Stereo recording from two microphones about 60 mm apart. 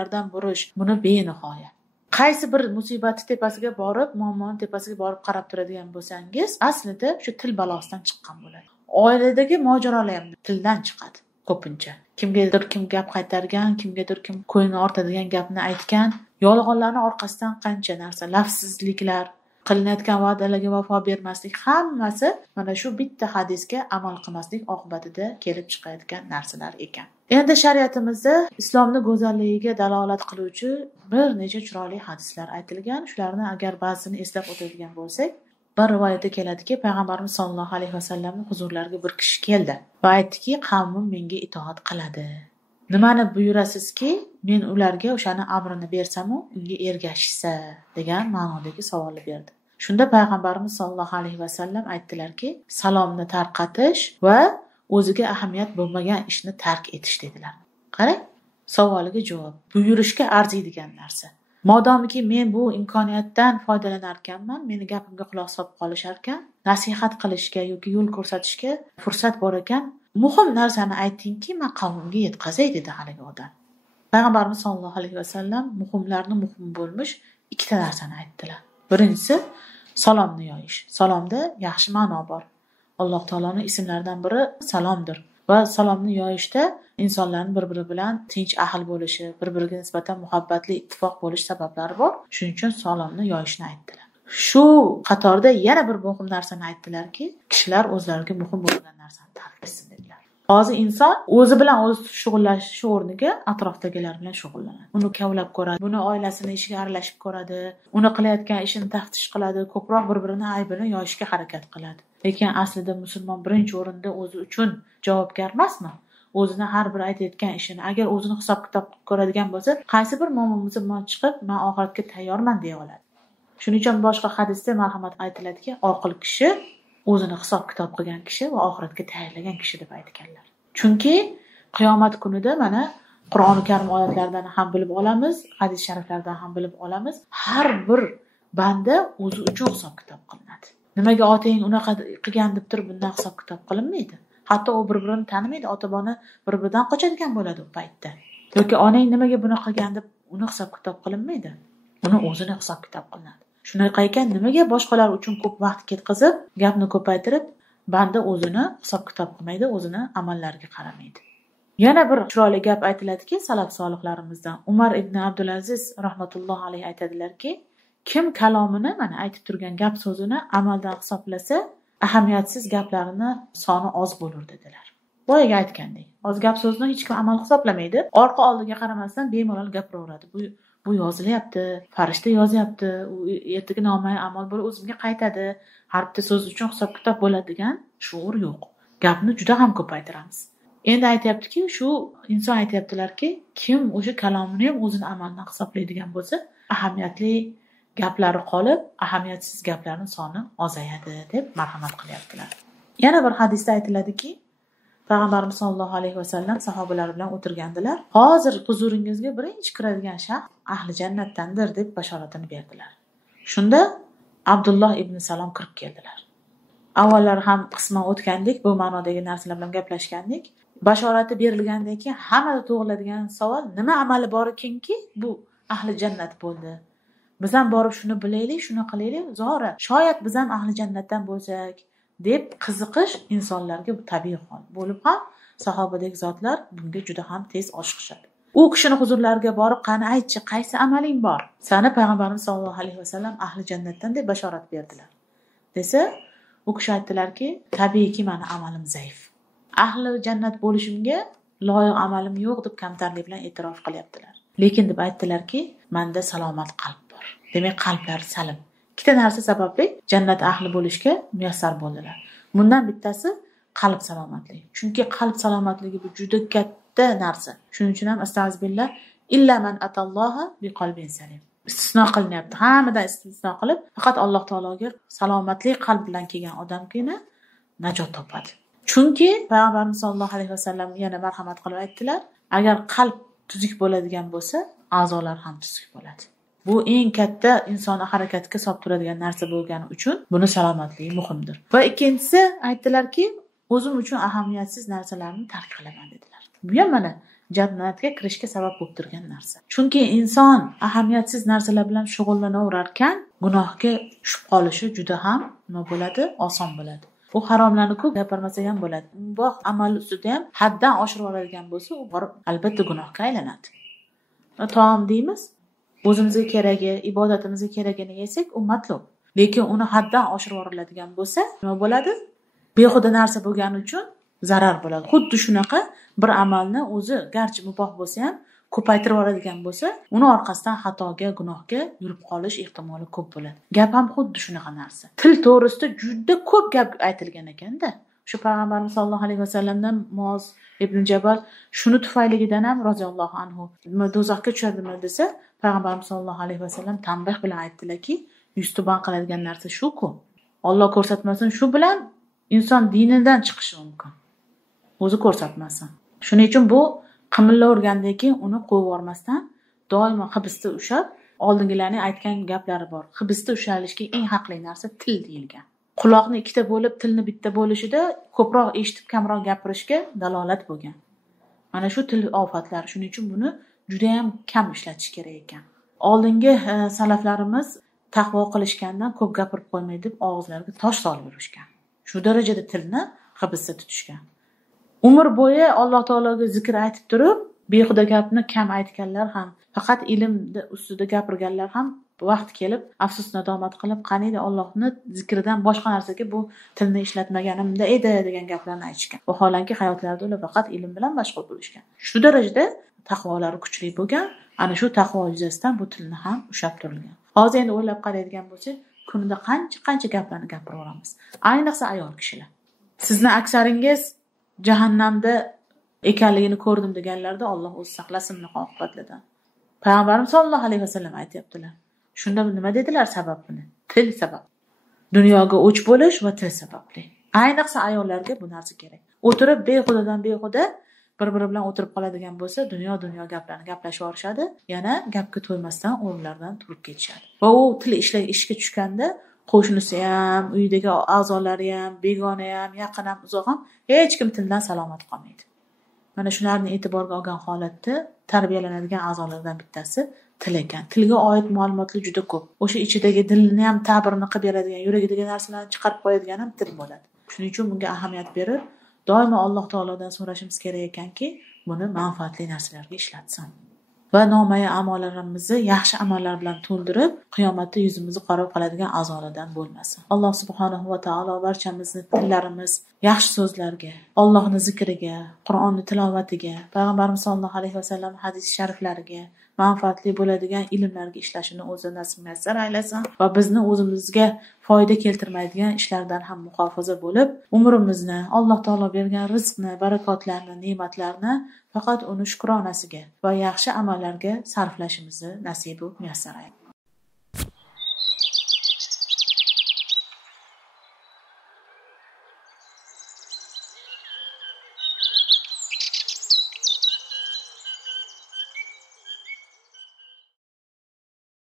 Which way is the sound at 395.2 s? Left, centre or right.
Left.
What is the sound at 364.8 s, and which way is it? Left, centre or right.
A woman's voice, centre.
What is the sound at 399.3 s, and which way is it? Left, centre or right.
Speech, left.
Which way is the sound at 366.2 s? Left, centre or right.
Left.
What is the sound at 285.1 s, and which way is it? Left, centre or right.
A woman's voice, centre.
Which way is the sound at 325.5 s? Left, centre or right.
Left.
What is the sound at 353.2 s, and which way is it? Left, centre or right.
Speech, centre.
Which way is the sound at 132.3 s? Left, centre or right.
Centre.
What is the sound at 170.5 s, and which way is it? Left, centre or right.
A woman's voice, centre.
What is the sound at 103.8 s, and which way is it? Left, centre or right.
Speech, left.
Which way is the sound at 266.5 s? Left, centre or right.
Left.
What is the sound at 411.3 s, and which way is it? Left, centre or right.
Speech, left.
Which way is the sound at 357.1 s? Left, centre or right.
Left.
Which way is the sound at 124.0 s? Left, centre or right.
Left.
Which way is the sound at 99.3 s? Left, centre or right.
Left.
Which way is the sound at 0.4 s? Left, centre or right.
Left.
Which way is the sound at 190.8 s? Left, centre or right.
Left.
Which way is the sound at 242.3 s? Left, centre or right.
Left.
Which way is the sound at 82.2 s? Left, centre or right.
Left.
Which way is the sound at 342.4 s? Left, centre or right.
Centre.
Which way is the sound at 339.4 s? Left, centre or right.
Left.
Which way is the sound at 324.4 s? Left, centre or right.
Left.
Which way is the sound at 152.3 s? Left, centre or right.
Left.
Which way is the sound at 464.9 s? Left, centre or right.
Left.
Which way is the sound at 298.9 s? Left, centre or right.
Left.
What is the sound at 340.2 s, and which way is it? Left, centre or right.
A woman's voice, left.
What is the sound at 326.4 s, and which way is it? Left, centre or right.
A woman's voice, centre.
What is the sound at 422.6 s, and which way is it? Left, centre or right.
Speech, left.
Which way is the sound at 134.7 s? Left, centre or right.
Left.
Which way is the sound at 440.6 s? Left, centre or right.
Left.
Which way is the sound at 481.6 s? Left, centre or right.
Centre.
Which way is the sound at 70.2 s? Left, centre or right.
Left.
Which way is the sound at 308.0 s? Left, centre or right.
Left.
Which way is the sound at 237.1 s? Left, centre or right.
Centre.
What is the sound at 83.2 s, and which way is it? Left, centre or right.
A woman's voice, left.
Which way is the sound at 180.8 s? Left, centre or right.
Left.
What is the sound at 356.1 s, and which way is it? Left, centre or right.
Speech, left.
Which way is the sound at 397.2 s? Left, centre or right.
Centre.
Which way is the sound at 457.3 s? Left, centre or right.
Left.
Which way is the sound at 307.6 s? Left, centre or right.
Left.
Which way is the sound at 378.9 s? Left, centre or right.
Centre.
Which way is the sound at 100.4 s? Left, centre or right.
Left.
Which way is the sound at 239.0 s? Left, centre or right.
Left.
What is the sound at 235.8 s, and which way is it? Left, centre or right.
A woman's voice, left.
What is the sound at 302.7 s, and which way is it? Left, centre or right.
A woman's voice, left.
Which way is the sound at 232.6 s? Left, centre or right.
Left.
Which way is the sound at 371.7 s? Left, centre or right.
Left.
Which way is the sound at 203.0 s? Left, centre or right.
Left.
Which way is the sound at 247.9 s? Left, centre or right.
Left.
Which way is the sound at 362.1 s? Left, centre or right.
Centre.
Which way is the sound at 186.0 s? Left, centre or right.
Left.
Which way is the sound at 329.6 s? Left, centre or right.
Left.